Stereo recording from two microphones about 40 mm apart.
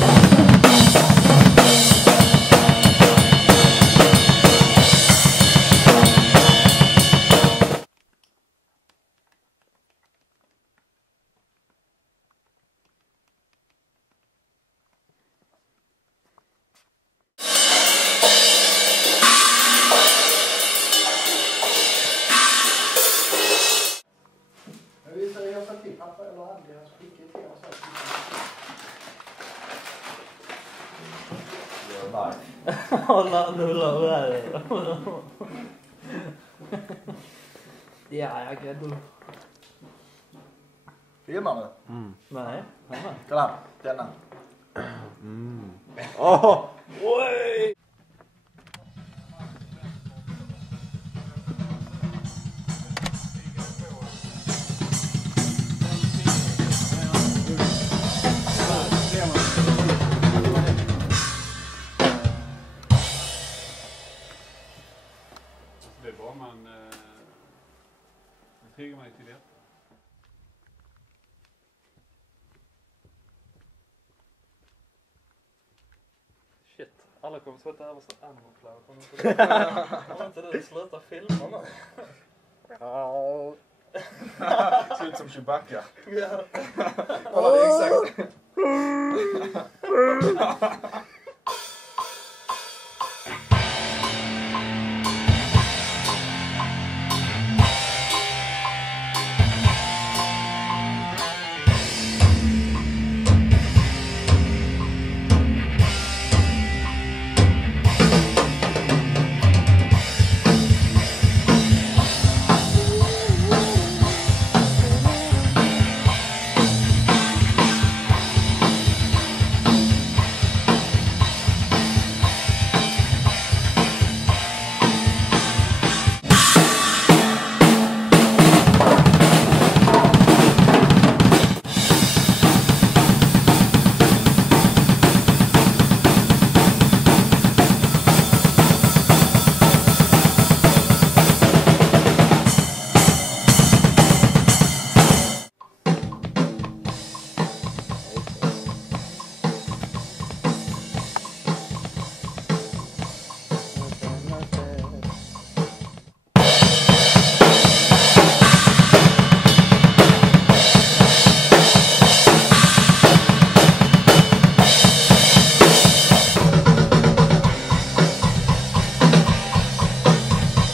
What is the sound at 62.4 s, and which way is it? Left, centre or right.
Music, right.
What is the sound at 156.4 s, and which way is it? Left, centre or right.
Drum, centre.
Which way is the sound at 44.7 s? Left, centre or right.
Centre.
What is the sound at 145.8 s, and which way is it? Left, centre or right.
Drum, centre.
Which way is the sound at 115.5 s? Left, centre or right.
Centre.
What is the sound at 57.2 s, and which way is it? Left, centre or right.
Music, centre.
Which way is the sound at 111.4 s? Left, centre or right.
Centre.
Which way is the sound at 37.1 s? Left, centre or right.
Left.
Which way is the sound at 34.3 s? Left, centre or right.
Centre.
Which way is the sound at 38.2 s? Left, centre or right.
Left.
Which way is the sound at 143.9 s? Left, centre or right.
Centre.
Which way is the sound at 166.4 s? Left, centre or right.
Centre.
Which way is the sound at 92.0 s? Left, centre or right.
Left.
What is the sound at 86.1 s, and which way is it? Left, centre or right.
Speech, centre.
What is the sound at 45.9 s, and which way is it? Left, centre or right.
A man's voice, centre.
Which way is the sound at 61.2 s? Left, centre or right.
Centre.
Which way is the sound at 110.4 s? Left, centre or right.
Centre.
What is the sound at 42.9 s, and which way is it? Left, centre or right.
Speech, centre.